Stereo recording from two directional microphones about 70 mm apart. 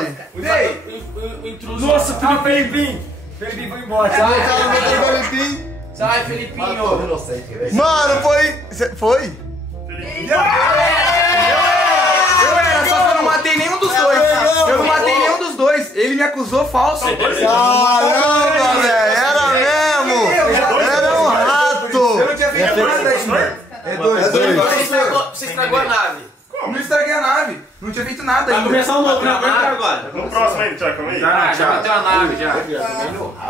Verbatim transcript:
Nossa, Felipinho! Felipinho foi embora. Sai, Felipinho! Sai, Felipinho! Mano, foi. Foi? Eu era, só que eu não matei nenhum dos dois. Eu não matei nenhum dos dois. Ele me acusou falso. Caramba, velho. Era mesmo. Era um rato. Eu não tinha feito nada ainda. É dois. Você estragou a nave. Não estraguei a nave, não tinha feito nada ainda. Vai começar um novo, agora. No próximo aí, Thiago, calma aí. Já, já meteu a nave, já.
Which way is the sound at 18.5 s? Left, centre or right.
Centre.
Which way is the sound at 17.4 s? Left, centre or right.
Left.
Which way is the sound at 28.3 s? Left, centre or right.
Centre.